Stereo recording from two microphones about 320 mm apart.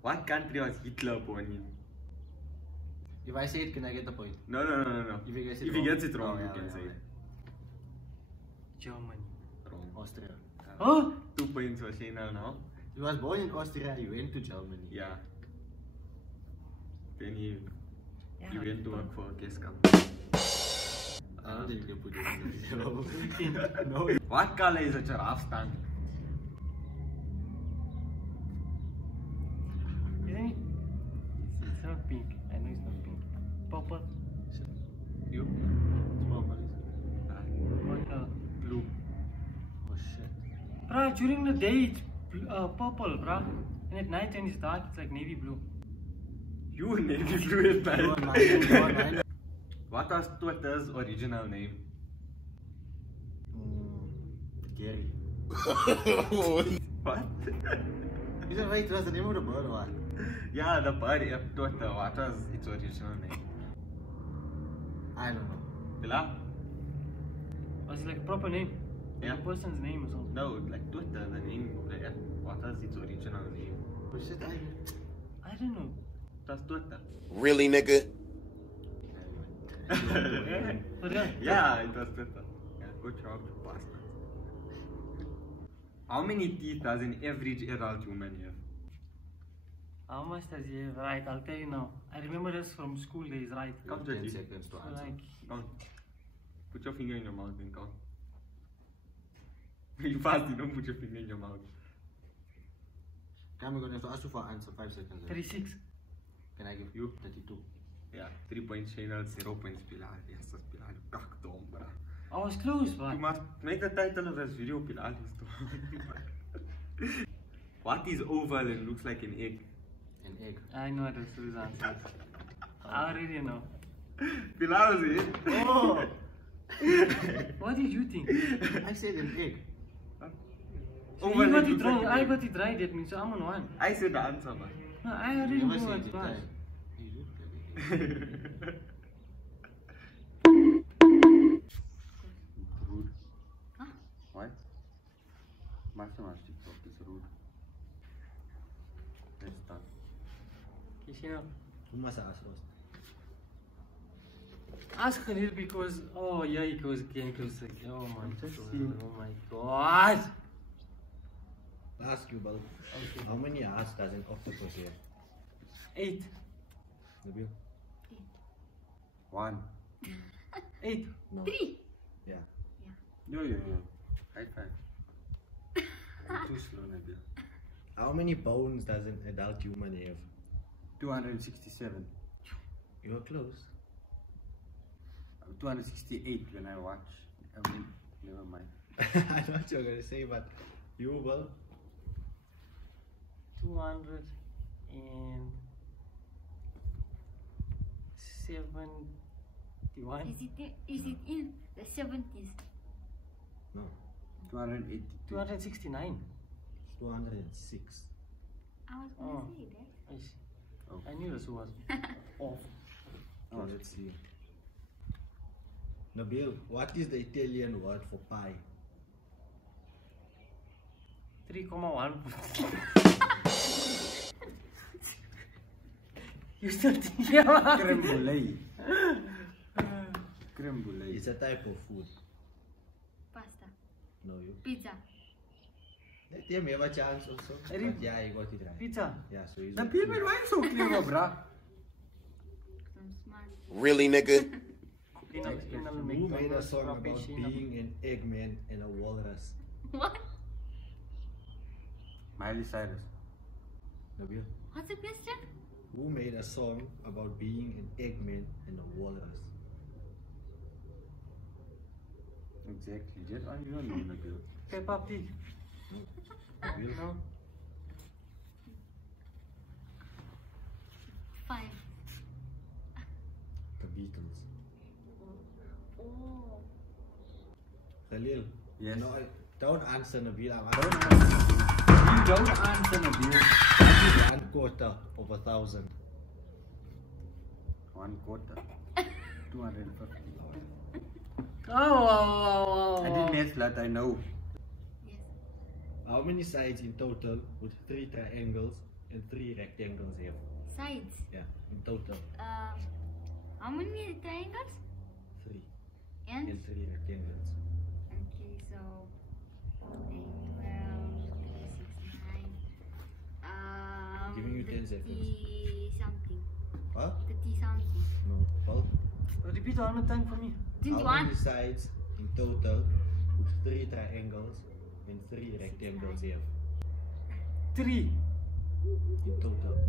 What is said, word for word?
What country was Hitler born in? If I say it, can I get the point? No, no, no, no, no. If he gets it if wrong, he gets it wrong oh, you yeah, can yeah, say yeah. it. Germany. Wrong. Austria. Uh, oh! Two points for Shana now. He was born in Austria, he went to Germany. Yeah. Then he, yeah, he went to work for a gas company. I don't think you can put it in the video. No. What color is a giraffe's tongue? Isn't it? It's, it's not pink. I know it's not pink. Purple. You? It's purple. Ah. What color? Blue. Oh shit. Bruh, during the day it's uh, purple, bruh. And at night when it's dark, it's like navy blue. You navy blue at night. No, mine, no, mine. What was Twitter's original name? Mm, Gary. What? You said wait, it was the name of the bird or what? Yeah, the bird of Twitter. What was its original name? I don't know. Bila? Was it like a proper name? Yeah. Like a person's name or something? No, like Twitter, the name of the app. What was its original name? What is it? I, I don't know. It was Twitter. Really, nigga? Yeah, it was Twitter. Yeah, good job, you bastard. How many teeth does an average adult human have? How much does he have? Right, I'll tell you now. I remember this from school days, right? Count ten seconds to answer. Like, count. Put your finger in your mouth and count. You fast, you don't put your finger in your mouth. I'm going to ask you for an answer. Five seconds. thirty-six. Can I give you? thirty-two. Yeah, three points channel, zero points Pilar. Yes, that's Pilar. You kakdom, bro. I was close, man. You must make the title of this video Pilar. What is oval and looks like an egg? An egg. I know what this answer. I already know. Pilar was it? Oh! What did you think? I said an egg. Huh? So you got it wrong. Like I got it right, that means so I'm on one. I said the answer, man. No, I already know what it was. Rude. Huh? Why? Mathematics of this rude. Let's start. Kishina, you must ask first. Ask a little because oh yeah, it goes again. Goes again. Oh my god! Oh my god! Ask you, Bal. Okay. How many eyes does an octopus have? Eight. One. Eight. No. Three. Yeah. Yeah. Yo, yo, yo. High five. Too slow, Nabil. How many bones does an adult human have? two hundred sixty-seven. You're close. two hundred sixty-eight when I watch. I mean, never mind. I know what you're going to say, but you will. two hundred seventy-one. Is it in, is it in the seventies? No. two hundred eighty. two hundred sixty-nine. two hundred six. I was going to oh. say that. I see. Oh. I knew this was off. Oh, let's see. Nabil, what is the Italian word for pie? three comma one. You still think creme brulee. Creme brulee. It's a type of food. Pasta. No, you. Pizza. Let him have a chance also. But yeah, he got it right. Pizza. Yeah, so he's. The people why so clever, bruh. I'm smart. Really, nigga? Who made a song about being an eggman and a walrus? What? Miley Cyrus. Nabil? What's the question? Who made a song about being an eggman and a walrus? Exactly. Just I don't know, Nabil. Peppa Pig. Nabil, no? Five. The Beatles. Oh. Khalil. Yes. No, don't answer, Nabil. I'm don't answer. You don't answer, Nabil. What is one quarter of a thousand? One quarter? two hundred fifty. Oh, oh, oh, oh. I did math flat, I know. Yes. How many sides in total would three triangles and three rectangles have? Sides? Yeah, in total. Uh, how many triangles? Three. And? And three rectangles. Okay, so eight, twelve, six, nine. Um, giving you ten seconds. thirty something. Huh? thirty something. No. Well, repeat one more time for me. twenty-one. How many sides in total would three triangles and three rectangles have? Three. In total.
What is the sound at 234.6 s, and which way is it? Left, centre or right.
Speech, centre.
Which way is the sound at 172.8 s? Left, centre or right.
Centre.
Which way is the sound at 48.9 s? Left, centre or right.
Centre.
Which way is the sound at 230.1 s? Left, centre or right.
Centre.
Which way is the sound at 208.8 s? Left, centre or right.
Centre.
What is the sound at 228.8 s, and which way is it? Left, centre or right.
Speech, centre.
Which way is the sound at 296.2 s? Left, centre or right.
Left.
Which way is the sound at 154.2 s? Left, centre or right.
Centre.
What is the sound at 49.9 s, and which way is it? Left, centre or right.
A man's voice, centre.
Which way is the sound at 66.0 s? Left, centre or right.
Centre.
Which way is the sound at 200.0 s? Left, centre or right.
Centre.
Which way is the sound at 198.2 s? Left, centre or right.
Centre.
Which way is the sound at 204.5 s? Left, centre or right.
Centre.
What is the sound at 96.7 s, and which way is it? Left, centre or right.
A man's voice, centre.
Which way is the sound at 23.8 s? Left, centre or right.
Centre.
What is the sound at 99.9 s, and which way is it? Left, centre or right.
A man's voice, centre.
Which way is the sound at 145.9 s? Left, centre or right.
Centre.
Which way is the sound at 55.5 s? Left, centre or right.
Centre.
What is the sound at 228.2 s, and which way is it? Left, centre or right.
A man's voice, centre.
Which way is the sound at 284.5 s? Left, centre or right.
Left.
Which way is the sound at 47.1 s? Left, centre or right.
Centre.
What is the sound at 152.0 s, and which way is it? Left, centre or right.
A man's voice, left.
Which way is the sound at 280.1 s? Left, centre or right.
Left.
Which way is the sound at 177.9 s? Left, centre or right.
Left.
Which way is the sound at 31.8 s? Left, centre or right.
Centre.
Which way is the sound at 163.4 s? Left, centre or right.
Left.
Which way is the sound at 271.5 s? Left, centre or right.
Centre.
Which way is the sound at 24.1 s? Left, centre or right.
Centre.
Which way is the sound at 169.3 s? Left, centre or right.
Centre.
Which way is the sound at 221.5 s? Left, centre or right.
Centre.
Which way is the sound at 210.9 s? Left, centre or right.
Centre.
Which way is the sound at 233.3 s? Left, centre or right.
Centre.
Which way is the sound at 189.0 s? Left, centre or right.
Left.